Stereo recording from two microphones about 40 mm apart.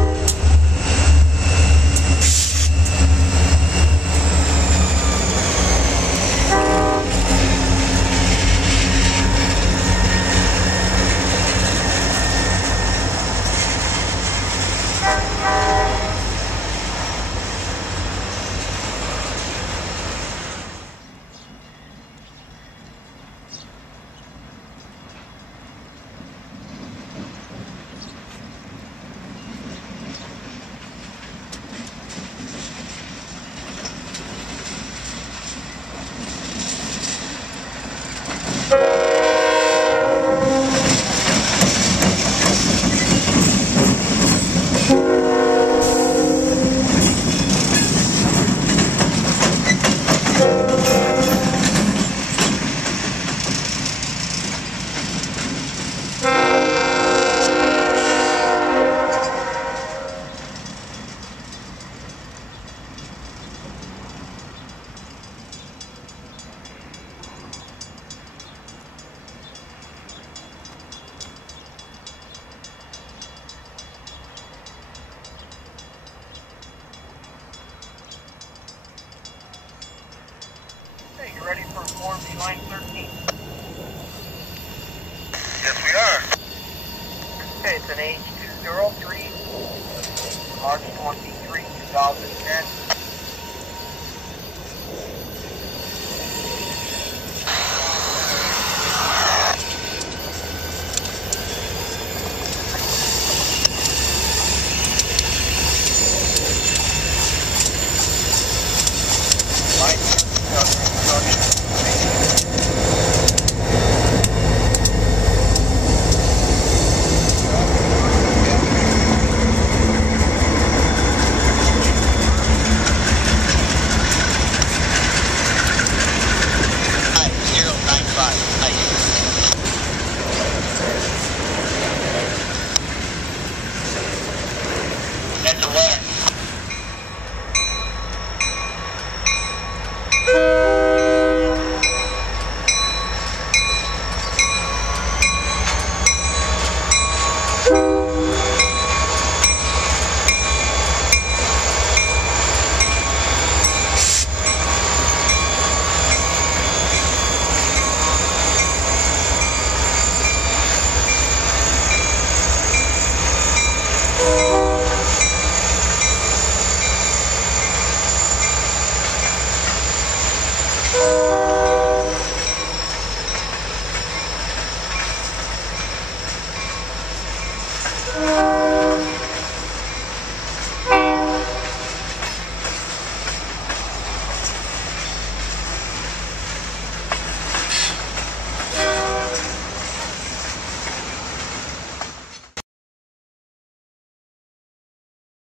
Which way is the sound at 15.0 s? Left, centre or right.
Right.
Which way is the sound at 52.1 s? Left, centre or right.
Left.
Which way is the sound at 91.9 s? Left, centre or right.
Right.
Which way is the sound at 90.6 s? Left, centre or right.
Right.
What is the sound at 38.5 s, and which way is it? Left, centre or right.
Train, centre.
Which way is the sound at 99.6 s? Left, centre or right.
Right.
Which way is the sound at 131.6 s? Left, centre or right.
Centre.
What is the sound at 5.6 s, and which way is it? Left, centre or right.
Vehicle, right.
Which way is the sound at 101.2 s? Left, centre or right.
Centre.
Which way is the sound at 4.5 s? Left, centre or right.
Right.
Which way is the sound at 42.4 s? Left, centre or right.
Centre.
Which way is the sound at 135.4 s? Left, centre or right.
Right.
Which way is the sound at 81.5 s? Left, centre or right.
Right.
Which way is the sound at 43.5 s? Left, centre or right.
Left.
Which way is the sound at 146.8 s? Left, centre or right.
Centre.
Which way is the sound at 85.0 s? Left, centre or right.
Right.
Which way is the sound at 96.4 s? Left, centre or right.
Right.